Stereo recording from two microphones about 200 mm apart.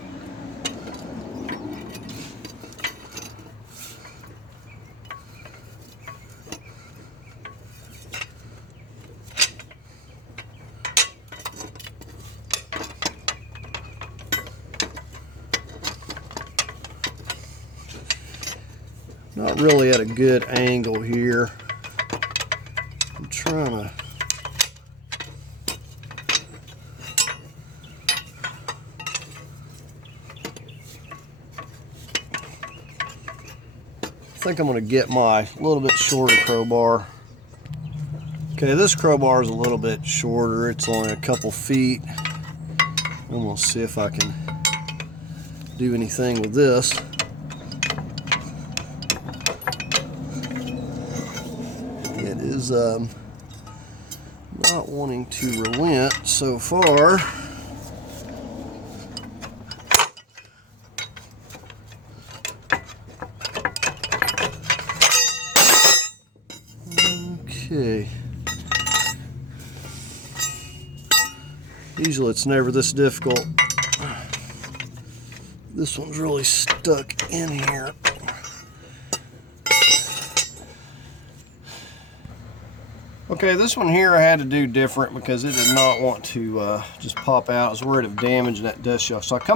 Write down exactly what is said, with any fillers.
Not really at a good angle here. I'm trying to I think I'm going to get my little bit shorter crowbar. Okay, this crowbar is a little bit shorter. It's only a couple feet. I'm going to see if I can do anything with this. It is um, not wanting to relent so far. Okay. Usually it's never this difficult. This one's really stuck in here. Okay, this one here I had to do different because it did not want to uh, just pop out. I was worried of damaging that dust shelf. So I come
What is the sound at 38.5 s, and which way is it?
Speech, 40° right (ahead or behind).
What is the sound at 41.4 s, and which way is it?
Cutlery, 50° right (ahead or behind).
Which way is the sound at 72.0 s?
45° right (ahead or behind).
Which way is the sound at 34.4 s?
45° right (ahead or behind).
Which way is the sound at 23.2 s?
45° right (ahead or behind).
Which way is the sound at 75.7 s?
50° right (ahead or behind).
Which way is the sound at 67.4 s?
50° right (ahead or behind).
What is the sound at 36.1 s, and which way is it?
Cutlery, 45° right (ahead or behind).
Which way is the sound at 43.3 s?
40° right (ahead or behind).